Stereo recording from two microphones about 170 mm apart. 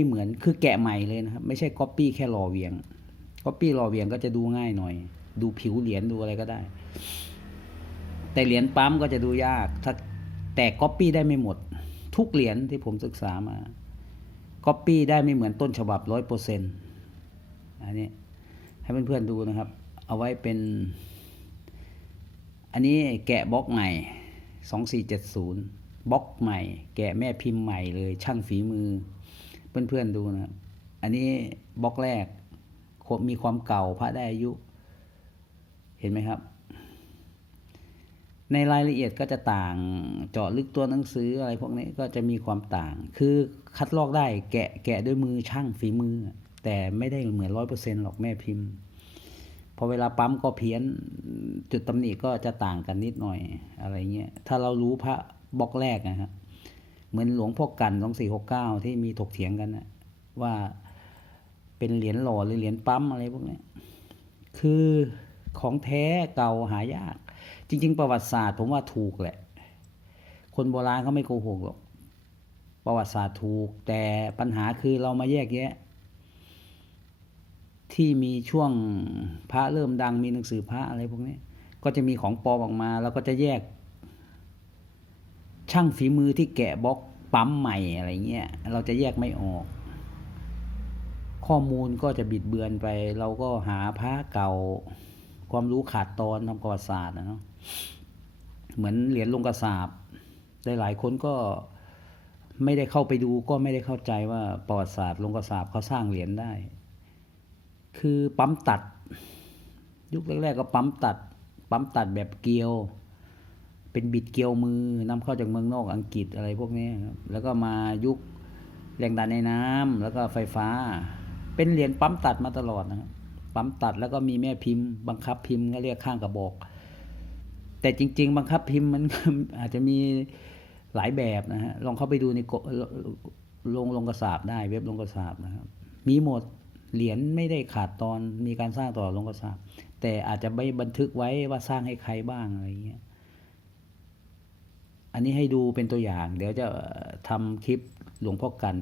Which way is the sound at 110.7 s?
35° left (ahead or behind).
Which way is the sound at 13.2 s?
35° left (ahead or behind).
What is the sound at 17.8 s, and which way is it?
Speech, 35° left (ahead or behind).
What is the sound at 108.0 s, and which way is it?
Speech, 35° left (ahead or behind).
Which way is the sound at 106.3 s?
30° left (ahead or behind).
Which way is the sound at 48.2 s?
40° left (ahead or behind).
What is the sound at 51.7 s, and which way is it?
Speech, 40° left (ahead or behind).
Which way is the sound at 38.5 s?
40° left (ahead or behind).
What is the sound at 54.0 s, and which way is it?
Speech, 35° left (ahead or behind).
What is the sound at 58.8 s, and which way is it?
Speech, 40° left (ahead or behind).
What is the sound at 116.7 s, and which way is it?
Speech, 40° left (ahead or behind).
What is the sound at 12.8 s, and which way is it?
Speech, 20° left (ahead or behind).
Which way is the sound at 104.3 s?
35° left (ahead or behind).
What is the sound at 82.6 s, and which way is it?
Speech, 35° left (ahead or behind).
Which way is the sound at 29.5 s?
40° left (ahead or behind).